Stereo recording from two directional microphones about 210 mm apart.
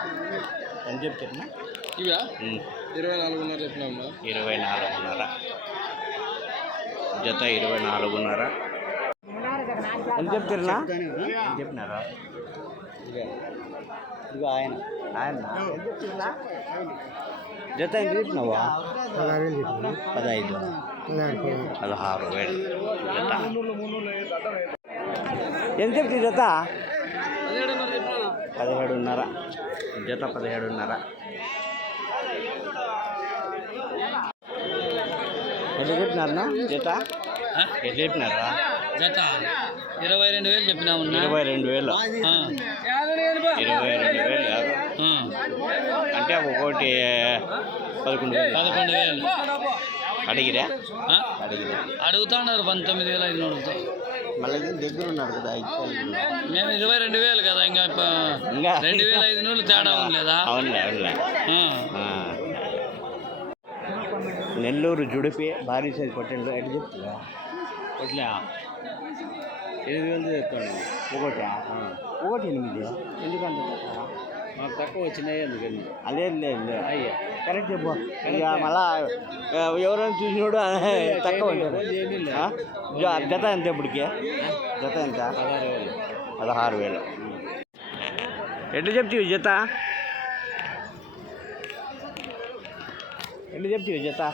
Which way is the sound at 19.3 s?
60° right (ahead or behind).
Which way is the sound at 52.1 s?
45° right (ahead or behind).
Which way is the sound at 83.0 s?
5° left (ahead or behind).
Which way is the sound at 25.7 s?
10° left (ahead or behind).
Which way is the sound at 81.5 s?
45° left (ahead or behind).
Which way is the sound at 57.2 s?
40° right (ahead or behind).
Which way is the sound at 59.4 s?
40° right (ahead or behind).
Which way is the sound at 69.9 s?
50° left (ahead or behind).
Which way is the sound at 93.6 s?
10° left (ahead or behind).